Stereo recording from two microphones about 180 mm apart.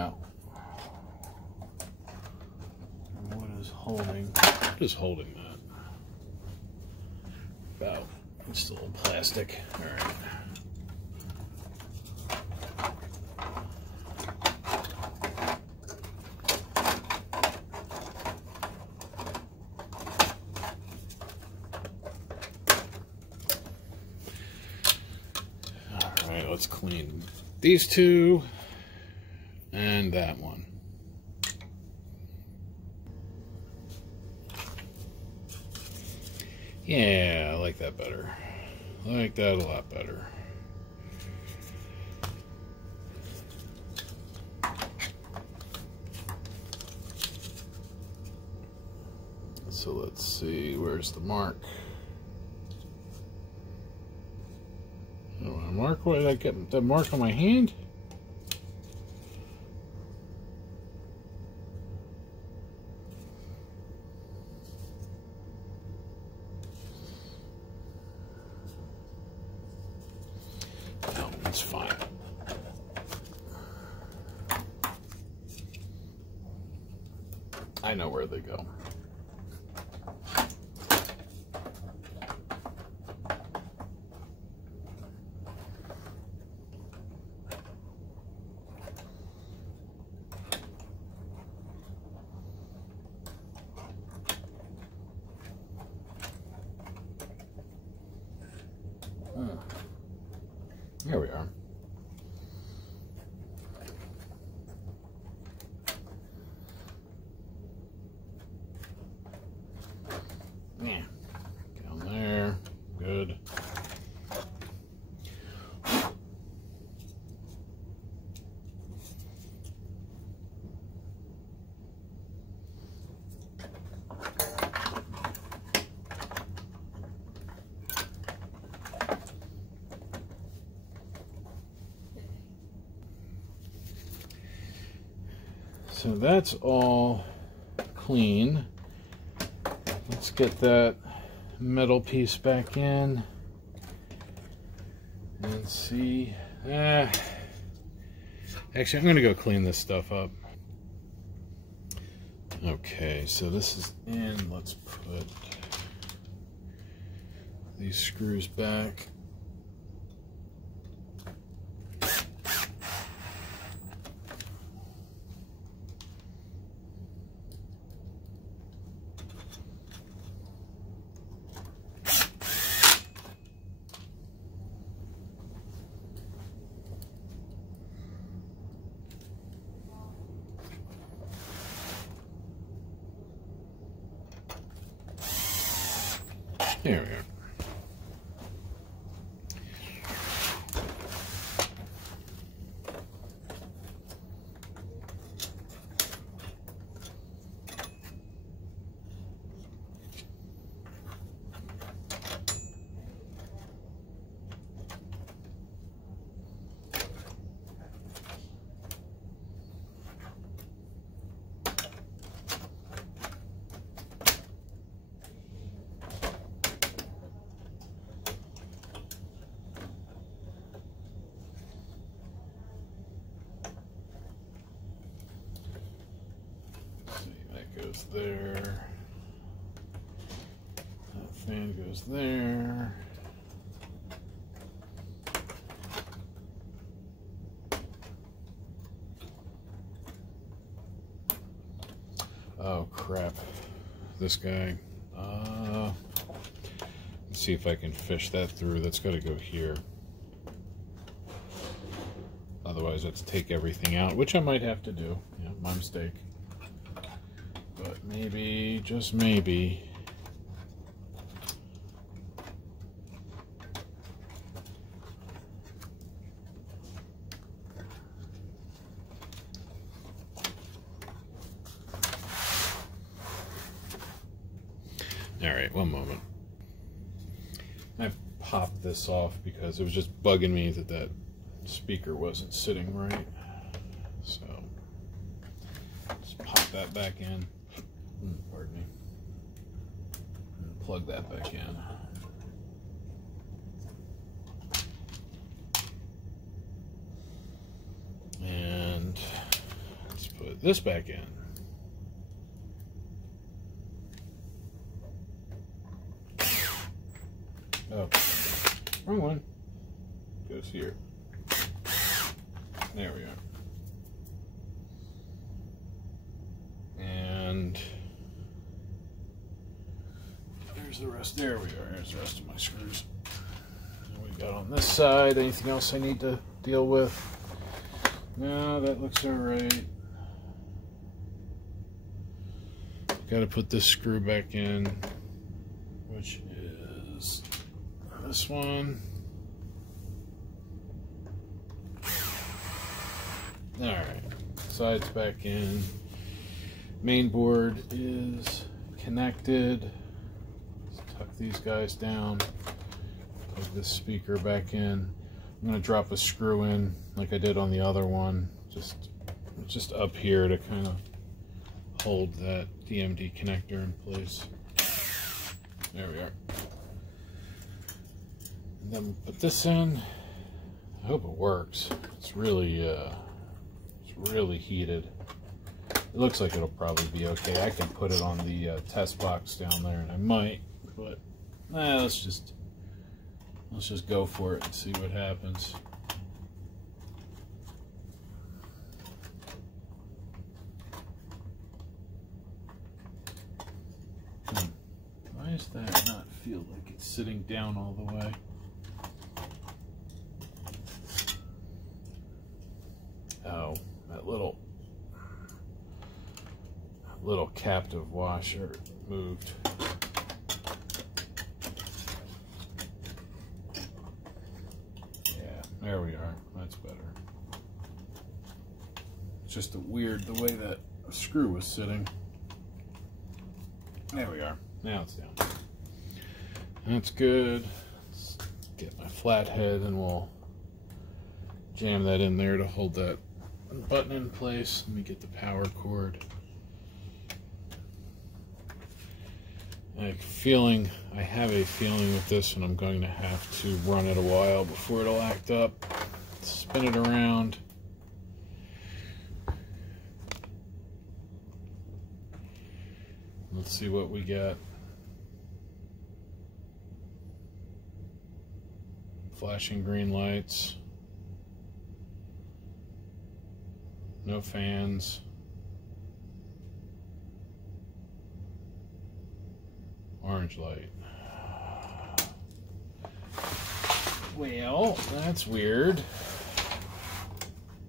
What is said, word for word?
out. What is holding? What is holding that? About just a little plastic. All right. Let's clean these two and that one. Yeah, I like that better. I like that a lot better. So let's see, where's the mark? Mark? Where did I get the mark on my hand? No, it's fine. I know where they go. Here we are. Yeah. Down there. Good. So that's all clean. Let's get that metal piece back in and see. Ah, actually, I'm going to go clean this stuff up. Okay, so this is in. Let's put these screws back. There we are. Goes there. That fan goes there. Oh crap. This guy. Uh, let's see if I can fish that through. That's got to go here. Otherwise, let's take everything out, which I might have to do. Yeah, my mistake. But maybe, just maybe, all right, one moment. I've popped this off because it was just bugging me that that speaker wasn't sitting right. So just pop that back in. Pardon me. And plug that back in. And let's put this back in. Oh, wrong one. Goes here. There we are. And there's the rest. There we are. There's the rest of my screws. And we got on this side. Anything else I need to deal with? No, that looks all right. Got to put this screw back in, which is this one. All right, sides back in. Main board is connected. Let's tuck these guys down. Plug this speaker back in. I'm gonna drop a screw in like I did on the other one, just just up here to kind of hold that D M D connector in place. There we are. And then we'll put this in. I hope it works. It's really, uh, it's really heated. It looks like it'll probably be okay. I can put it on the uh, test box down there, and I might, but nah, let's just let's just go for it and see what happens. Hmm. Why does that not feel like it's sitting down all the way? Oh, that little little captive washer moved. Yeah, there we are. That's better. It's just weird the way that screw was sitting. There we are. Now it's down. That's good. Let's get my flathead and we'll jam that in there to hold that button in place. Let me get the power cord. I have a feeling, I have a feeling with this one I'm going to have to run it a while before it'll act up. Spin it around. Let's see what we get. Flashing green lights. No fans. Orange light. Well, that's weird.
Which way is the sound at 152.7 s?
45° left (ahead or behind).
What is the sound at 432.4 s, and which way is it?
Speech, 65° left (ahead or behind).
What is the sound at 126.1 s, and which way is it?
Typing, centre (ahead or behind).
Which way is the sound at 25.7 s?
10° left (ahead or behind).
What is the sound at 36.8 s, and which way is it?
Speech, 50° left (ahead or behind).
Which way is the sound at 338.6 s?
50° left (ahead or behind).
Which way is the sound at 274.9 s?
50° left (ahead or behind).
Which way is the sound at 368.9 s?
40° left (ahead or behind).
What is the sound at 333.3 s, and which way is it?
Speech, 50° left (ahead or behind).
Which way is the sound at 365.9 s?
35° left (ahead or behind).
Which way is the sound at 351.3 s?
20° left (ahead or behind).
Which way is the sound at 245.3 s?
35° left (ahead or behind).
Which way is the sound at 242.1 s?
25° left (ahead or behind).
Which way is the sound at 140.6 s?
35° left (ahead or behind).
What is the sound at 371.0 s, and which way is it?
Speech, 25° left (ahead or behind).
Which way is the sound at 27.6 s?
60° left (ahead or behind).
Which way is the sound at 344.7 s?
30° left (ahead or behind).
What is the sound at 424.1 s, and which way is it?
Speech, 25° left (ahead or behind).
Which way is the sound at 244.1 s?
55° left (ahead or behind).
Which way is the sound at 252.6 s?
40° left (ahead or behind).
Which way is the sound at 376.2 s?
20° left (ahead or behind).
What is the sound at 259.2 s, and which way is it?
Speech, 45° left (ahead or behind).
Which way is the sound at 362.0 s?
50° left (ahead or behind).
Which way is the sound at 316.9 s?
45° left (ahead or behind).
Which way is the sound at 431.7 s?
25° left (ahead or behind).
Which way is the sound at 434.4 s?
60° left (ahead or behind).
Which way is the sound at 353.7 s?
25° left (ahead or behind).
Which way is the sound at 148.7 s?
60° left (ahead or behind).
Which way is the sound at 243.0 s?
30° left (ahead or behind).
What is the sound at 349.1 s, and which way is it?
Speech, 20° left (ahead or behind).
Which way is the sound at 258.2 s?
25° left (ahead or behind).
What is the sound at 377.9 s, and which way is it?
Speech, 20° left (ahead or behind).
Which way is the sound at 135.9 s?
40° left (ahead or behind).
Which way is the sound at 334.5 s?
45° left (ahead or behind).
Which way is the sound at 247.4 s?
40° left (ahead or behind).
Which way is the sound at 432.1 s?
45° left (ahead or behind).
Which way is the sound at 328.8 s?
40° left (ahead or behind).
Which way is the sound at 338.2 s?
35° left (ahead or behind).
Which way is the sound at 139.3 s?
10° right (ahead or behind).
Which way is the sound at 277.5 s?
50° left (ahead or behind).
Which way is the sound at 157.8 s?
45° left (ahead or behind).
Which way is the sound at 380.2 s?
35° left (ahead or behind).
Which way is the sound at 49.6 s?
30° left (ahead or behind).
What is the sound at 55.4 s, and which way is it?
Speech, 30° left (ahead or behind).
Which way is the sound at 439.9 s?
40° left (ahead or behind).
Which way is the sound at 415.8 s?
20° left (ahead or behind).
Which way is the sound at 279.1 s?
45° left (ahead or behind).